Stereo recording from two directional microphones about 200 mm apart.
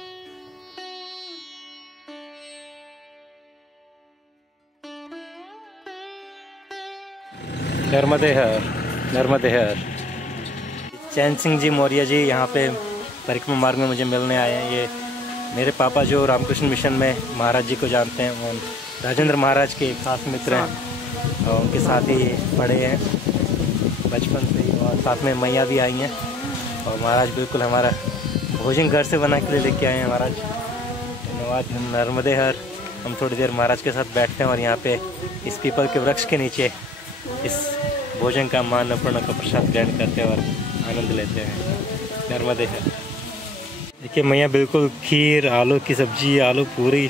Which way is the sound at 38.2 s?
5° left (ahead or behind).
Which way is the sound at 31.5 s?
15° left (ahead or behind).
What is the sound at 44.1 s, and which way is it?
Speech, centre (ahead or behind).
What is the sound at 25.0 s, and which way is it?
Speech, 15° left (ahead or behind).